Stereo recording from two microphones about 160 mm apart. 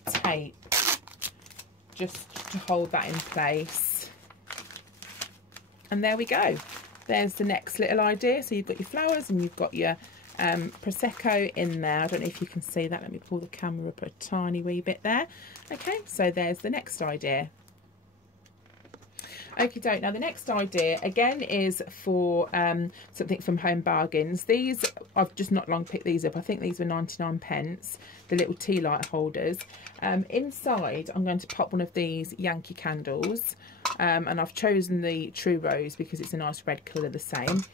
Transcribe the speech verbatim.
tape just to hold that in place. And there we go. There's the next little idea. So you've got your flowers and you've got your um, Prosecco in there. I don't know if you can see that. Let me pull the camera up a tiny wee bit there. Okay, so there's the next idea. Okie doke. Now the next idea again is for um, something from Home Bargains. These, I've just not long picked these up. I think these were ninety-nine pence, the little tea light holders. Um, inside I'm going to pop one of these Yankee candles, um, and I've chosen the True Rose because it's a nice red colour the same.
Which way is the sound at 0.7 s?
15° right (ahead or behind).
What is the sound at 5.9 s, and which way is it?
Speech, 65° left (ahead or behind).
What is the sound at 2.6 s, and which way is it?
Speech, 50° left (ahead or behind).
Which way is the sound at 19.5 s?
65° left (ahead or behind).